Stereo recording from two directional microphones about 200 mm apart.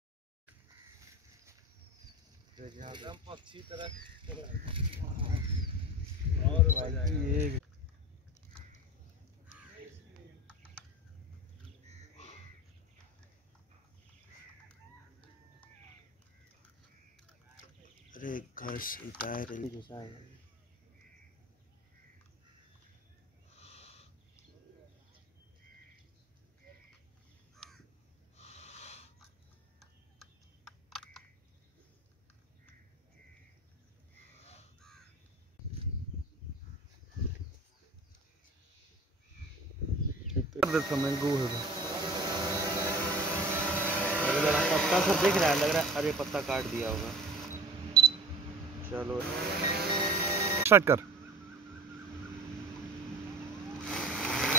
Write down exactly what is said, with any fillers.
एकदम पक्षी तरह और भाई अरे guys, टायर ini bisa देखो मैंगो है पत्ता सब दिख रहा है, लग रहा है अरे पत्ता काट दिया होगा। चलो स्टार्ट कर।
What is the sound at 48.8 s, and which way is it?
Speech, 10° right (ahead or behind).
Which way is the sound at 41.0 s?
20° right (ahead or behind).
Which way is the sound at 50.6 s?
15° right (ahead or behind).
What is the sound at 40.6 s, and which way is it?
Speech, centre (ahead or behind).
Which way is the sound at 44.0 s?
5° left (ahead or behind).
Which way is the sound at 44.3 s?
5° right (ahead or behind).